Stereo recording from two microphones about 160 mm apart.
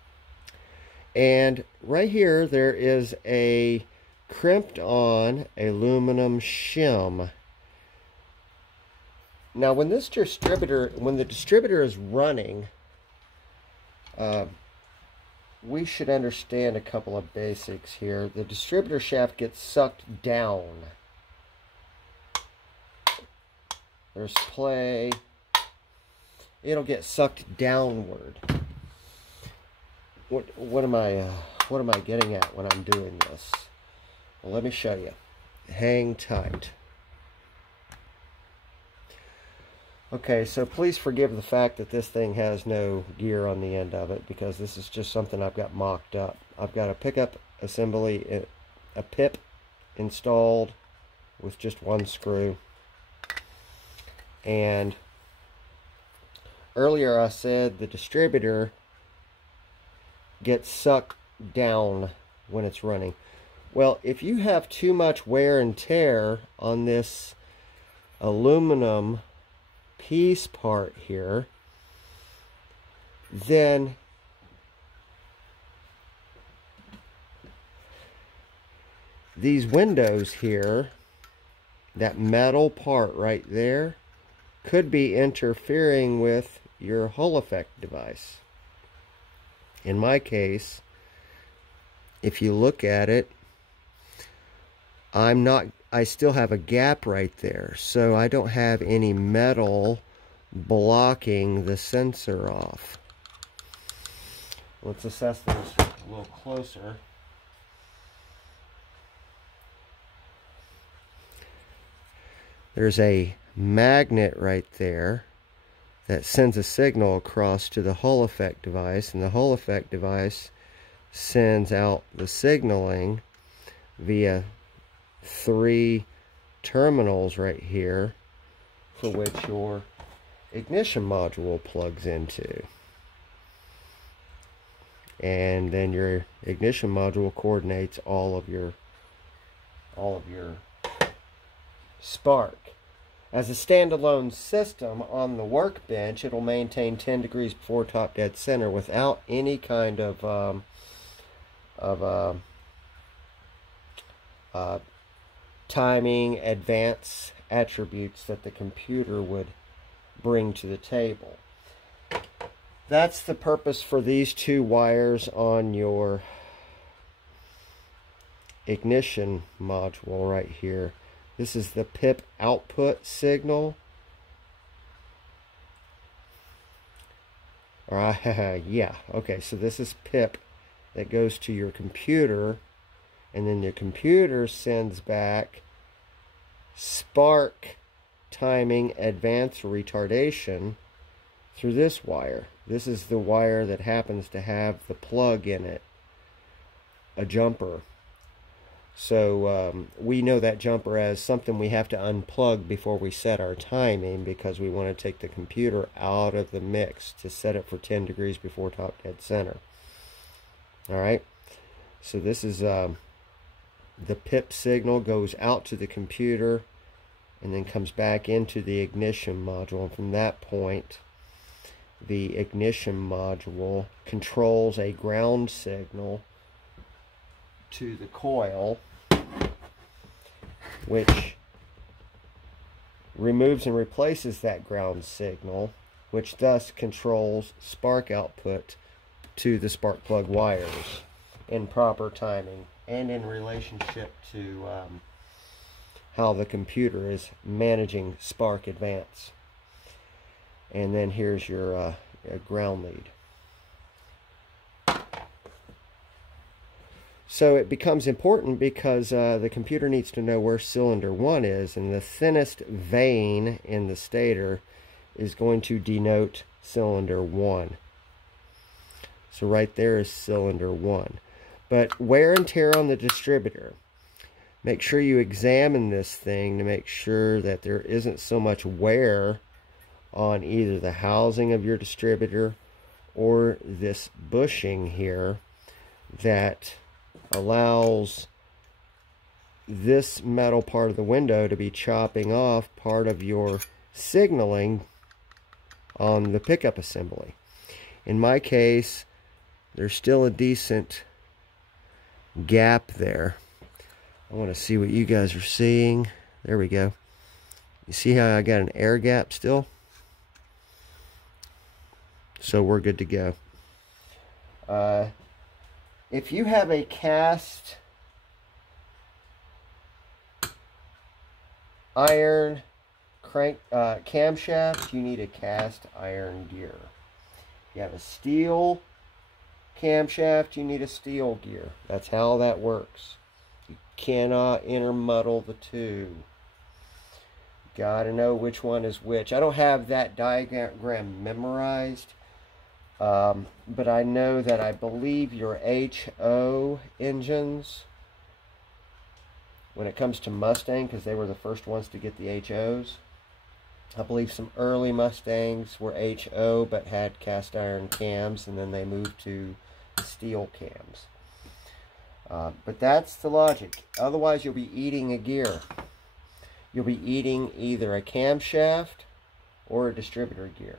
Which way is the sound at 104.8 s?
30° left (ahead or behind).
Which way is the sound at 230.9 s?
50° left (ahead or behind).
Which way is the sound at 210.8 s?
50° left (ahead or behind).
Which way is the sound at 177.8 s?
50° left (ahead or behind).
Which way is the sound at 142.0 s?
30° left (ahead or behind).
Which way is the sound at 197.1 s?
55° left (ahead or behind).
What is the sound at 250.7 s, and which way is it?
Speech, 45° left (ahead or behind).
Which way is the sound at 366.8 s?
30° left (ahead or behind).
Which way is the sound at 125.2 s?
65° left (ahead or behind).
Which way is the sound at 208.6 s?
45° left (ahead or behind).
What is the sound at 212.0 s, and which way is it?
Speech, 55° left (ahead or behind).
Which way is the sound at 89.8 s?
55° left (ahead or behind).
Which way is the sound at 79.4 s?
50° left (ahead or behind).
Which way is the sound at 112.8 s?
70° left (ahead or behind).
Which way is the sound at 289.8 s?
55° left (ahead or behind).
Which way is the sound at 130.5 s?
20° left (ahead or behind).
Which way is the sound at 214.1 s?
55° left (ahead or behind).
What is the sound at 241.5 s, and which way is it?
Speech, 35° left (ahead or behind).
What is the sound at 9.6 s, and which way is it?
Speech, 35° left (ahead or behind).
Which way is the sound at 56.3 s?
35° left (ahead or behind).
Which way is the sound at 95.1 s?
70° left (ahead or behind).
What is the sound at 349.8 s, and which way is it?
Speech, 35° left (ahead or behind).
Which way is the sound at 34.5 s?
30° left (ahead or behind).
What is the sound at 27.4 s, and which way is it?
Speech, 65° left (ahead or behind).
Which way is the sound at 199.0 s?
55° left (ahead or behind).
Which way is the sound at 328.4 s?
15° left (ahead or behind).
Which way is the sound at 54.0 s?
45° left (ahead or behind).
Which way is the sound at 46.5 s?
40° left (ahead or behind).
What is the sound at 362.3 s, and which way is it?
Speech, 20° left (ahead or behind).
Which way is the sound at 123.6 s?
60° left (ahead or behind).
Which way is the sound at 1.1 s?
60° left (ahead or behind).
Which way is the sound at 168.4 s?
50° left (ahead or behind).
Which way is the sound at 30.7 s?
35° left (ahead or behind).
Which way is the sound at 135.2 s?
55° left (ahead or behind).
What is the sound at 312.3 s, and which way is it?
Speech, 60° left (ahead or behind).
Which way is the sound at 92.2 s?
70° left (ahead or behind).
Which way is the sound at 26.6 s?
30° left (ahead or behind).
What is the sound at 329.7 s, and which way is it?
Speech, 20° left (ahead or behind).